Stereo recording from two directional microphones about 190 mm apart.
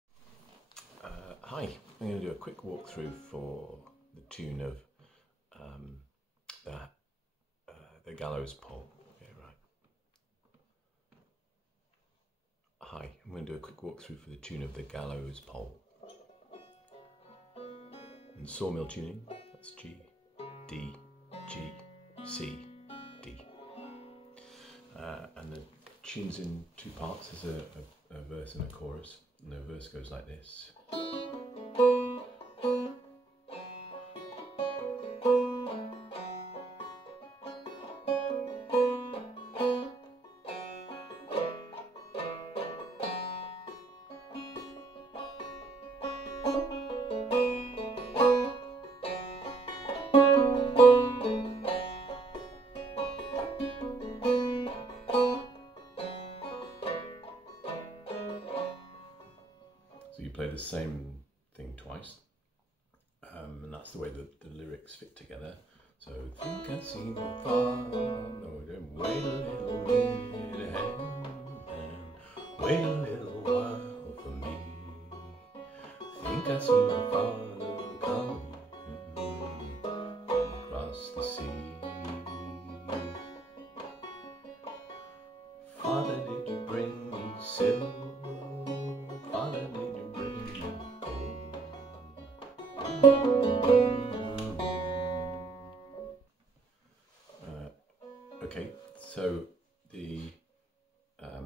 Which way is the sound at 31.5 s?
30° left (ahead or behind).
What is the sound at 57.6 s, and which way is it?
Music, 30° left (ahead or behind).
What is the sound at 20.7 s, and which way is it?
Music, 5° left (ahead or behind).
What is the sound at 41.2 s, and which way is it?
Music, 30° left (ahead or behind).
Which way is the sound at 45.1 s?
25° left (ahead or behind).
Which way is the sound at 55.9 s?
30° left (ahead or behind).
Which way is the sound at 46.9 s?
25° left (ahead or behind).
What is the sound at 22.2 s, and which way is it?
Music, 5° left (ahead or behind).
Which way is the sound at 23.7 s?
30° left (ahead or behind).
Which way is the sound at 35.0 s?
30° left (ahead or behind).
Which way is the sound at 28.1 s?
5° left (ahead or behind).